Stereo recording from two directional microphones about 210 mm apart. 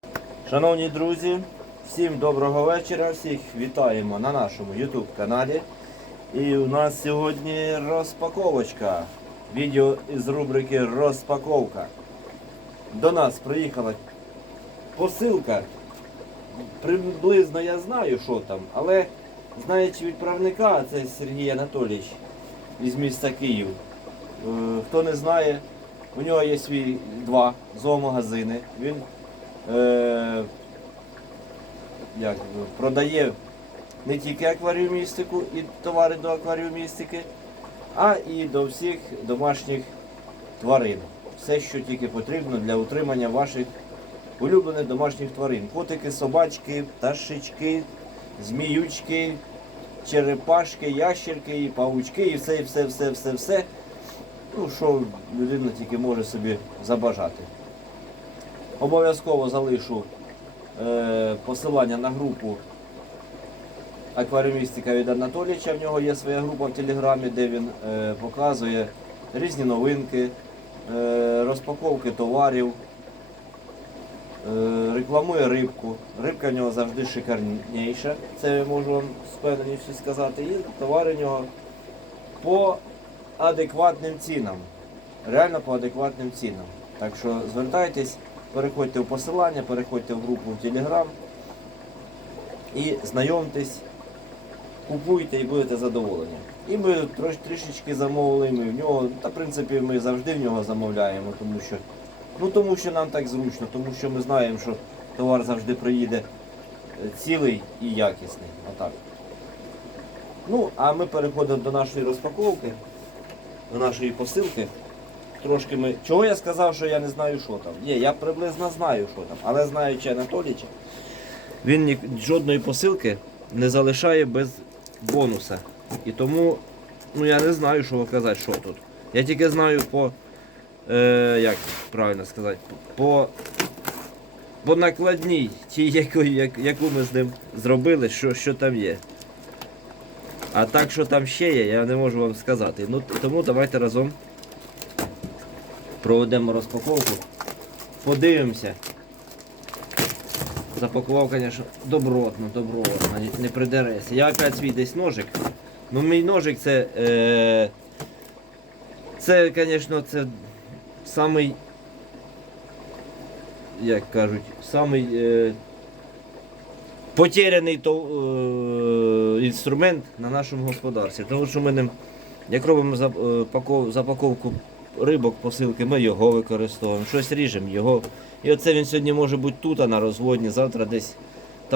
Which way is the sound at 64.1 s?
20° right (ahead or behind).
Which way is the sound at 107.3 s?
20° right (ahead or behind).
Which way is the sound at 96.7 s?
20° right (ahead or behind).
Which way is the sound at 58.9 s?
20° right (ahead or behind).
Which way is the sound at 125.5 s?
55° right (ahead or behind).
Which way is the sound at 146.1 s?
55° right (ahead or behind).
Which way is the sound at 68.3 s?
20° right (ahead or behind).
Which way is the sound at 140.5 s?
55° right (ahead or behind).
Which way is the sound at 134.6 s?
55° right (ahead or behind).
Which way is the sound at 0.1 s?
10° right (ahead or behind).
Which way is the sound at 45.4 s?
20° right (ahead or behind).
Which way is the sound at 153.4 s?
55° right (ahead or behind).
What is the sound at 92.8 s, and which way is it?
Speech, 15° right (ahead or behind).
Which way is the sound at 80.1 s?
25° right (ahead or behind).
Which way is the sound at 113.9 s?
40° right (ahead or behind).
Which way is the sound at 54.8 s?
15° right (ahead or behind).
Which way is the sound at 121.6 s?
55° right (ahead or behind).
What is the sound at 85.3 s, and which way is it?
Speech, 20° right (ahead or behind).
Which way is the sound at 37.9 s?
20° right (ahead or behind).